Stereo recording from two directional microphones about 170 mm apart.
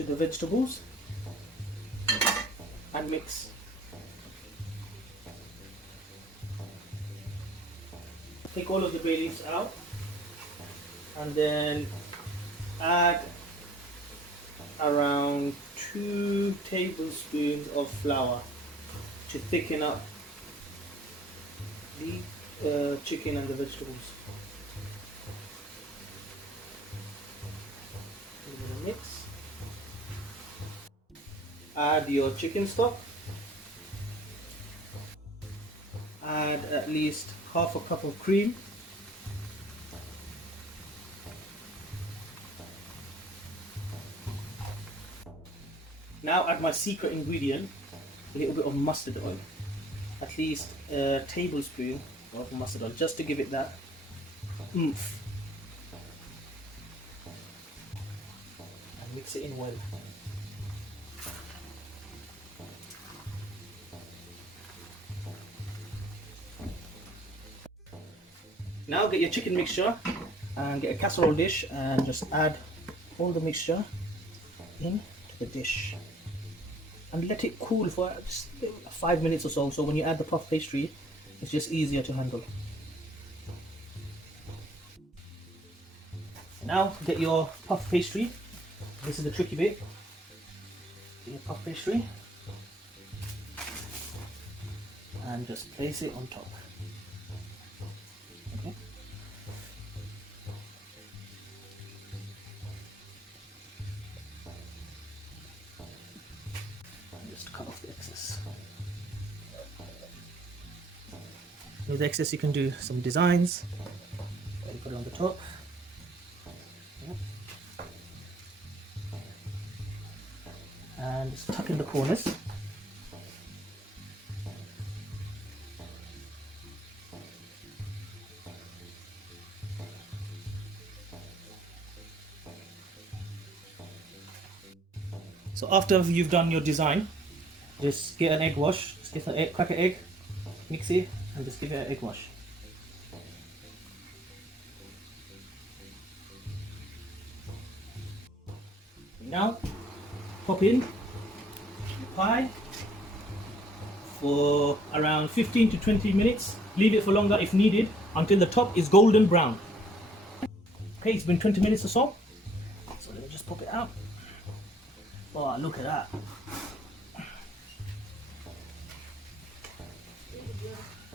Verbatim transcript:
the vegetables and mix. Take all of the bay leaves out and then add around two tablespoons of flour to thicken up the uh, chicken and the vegetables. Mix. Add your chicken stock. Add at least half a cup of cream. Now add my secret ingredient, a little bit of mustard oil. At least a tablespoon of mustard oil, just to give it that oomph. And mix it in well. Now get your chicken mixture and get a casserole dish and just add all the mixture into the dish and let it cool for just five minutes or so, so when you add the puff pastry it's just easier to handle. Now get your puff pastry. This is the tricky bit. Get your puff pastry and just place it on top. Okay. And just cut off the excess. With the excess you can do some designs. Put it on the top. Yeah. And just tuck in the corners. So after you've done your design, just get an egg wash, just get an egg, crack an egg, mix it, and just give it an egg wash. Now, pop in the pie for around fifteen to twenty minutes. Leave it for longer if needed until the top is golden brown. Okay, it's been twenty minutes or so. So let me just pop it out. Oh, look at that.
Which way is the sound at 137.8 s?
30° right (ahead or behind).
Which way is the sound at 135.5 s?
50° right (ahead or behind).